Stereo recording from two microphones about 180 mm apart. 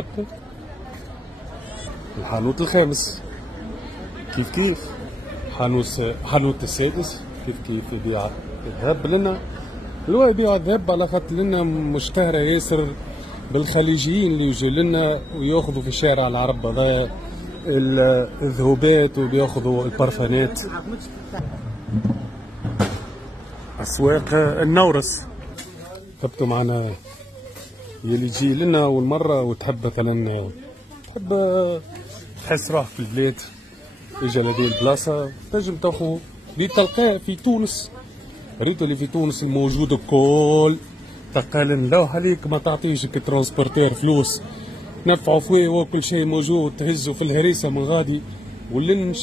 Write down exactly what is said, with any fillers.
الحانوت الخامس كيف كيف حانوت حانوت السادس كيف كيف يبيع الذهب لنا. هو يبيع الذهب على خاطر لنا مشتهرة ياسر بالخليجيين اللي يجوا لنا وياخذوا في شارع العرب هذايا الذهوبات وبياخذوا البرفانات. أسواق النورس ثبتوا معنا يلي يجي لنا أول مرة وتحب مثلا تحب تحس روحك في البلاد اجا لهذه البلاصة تنجم تاخذ اللي تلقاه في تونس. ريتو اللي في تونس الموجود بكل تقال لو عليك ما تعطيش كترانسبورتير فلوس نفعوا فيه وكل شيء موجود تهزوا في الهريسة من غادي ولن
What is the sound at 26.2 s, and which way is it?
A man's voice, 25° left (ahead or behind).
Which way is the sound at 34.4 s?
35° left (ahead or behind).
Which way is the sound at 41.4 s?
15° left (ahead or behind).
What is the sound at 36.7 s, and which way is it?
Speech, 25° left (ahead or behind).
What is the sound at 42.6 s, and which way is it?
A man's voice, 25° left (ahead or behind).